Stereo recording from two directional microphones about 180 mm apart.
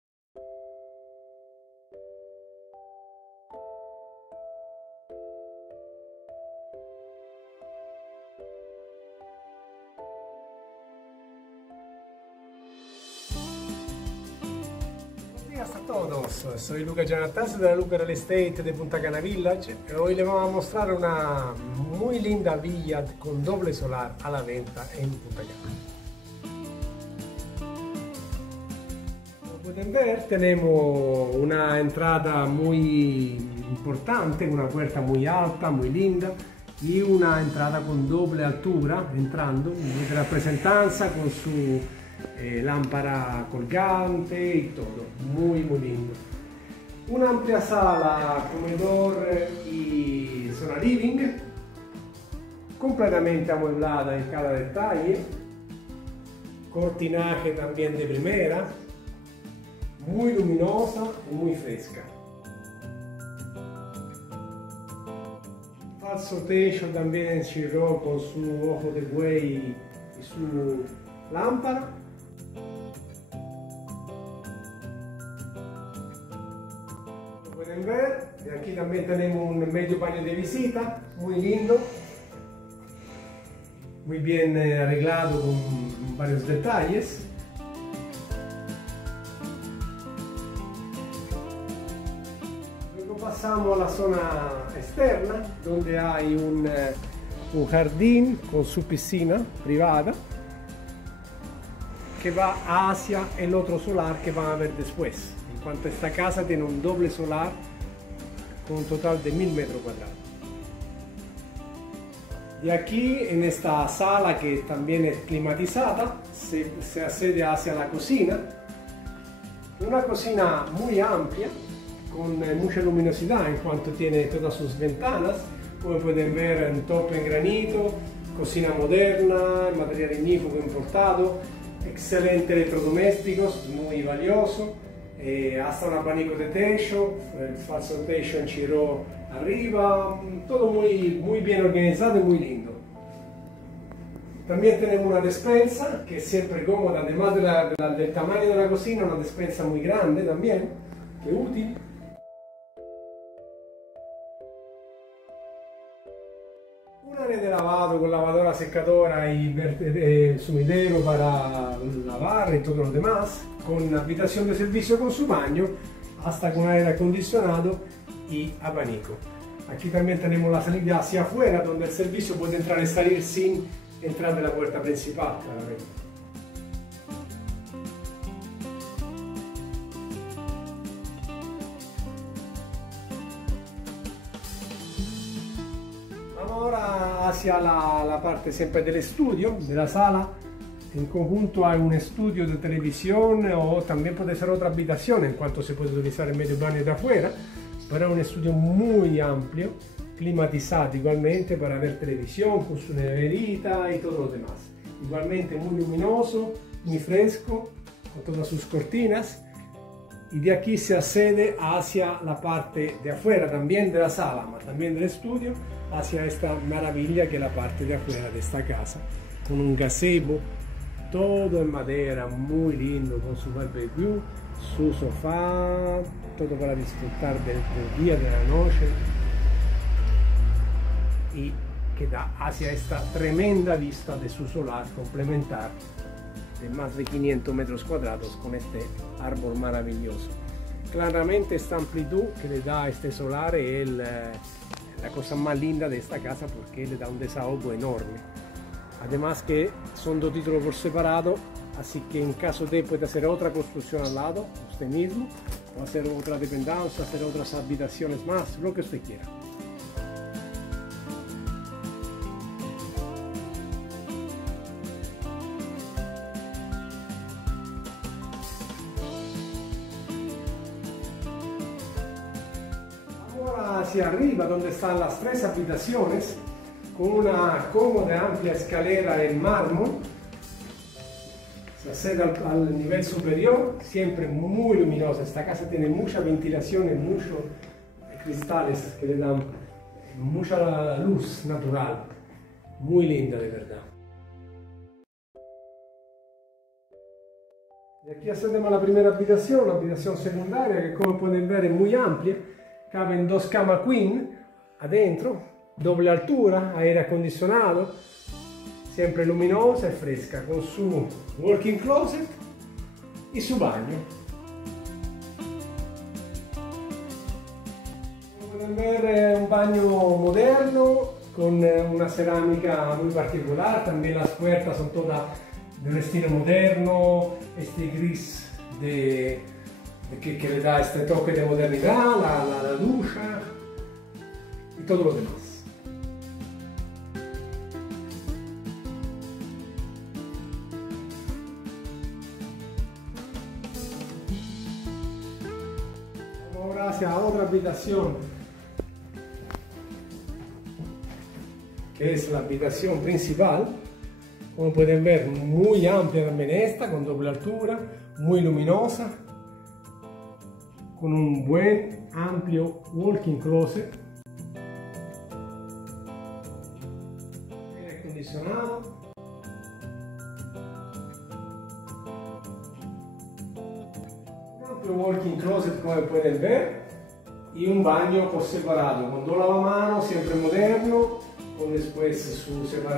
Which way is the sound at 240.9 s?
30° left (ahead or behind).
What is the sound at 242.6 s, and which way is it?
Speech, 30° left (ahead or behind).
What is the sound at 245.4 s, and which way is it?
Speech, 15° left (ahead or behind).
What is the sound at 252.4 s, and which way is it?
Speech, 35° left (ahead or behind).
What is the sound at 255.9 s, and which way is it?
Speech, 40° left (ahead or behind).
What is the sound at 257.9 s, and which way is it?
Speech, 45° left (ahead or behind).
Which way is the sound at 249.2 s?
25° left (ahead or behind).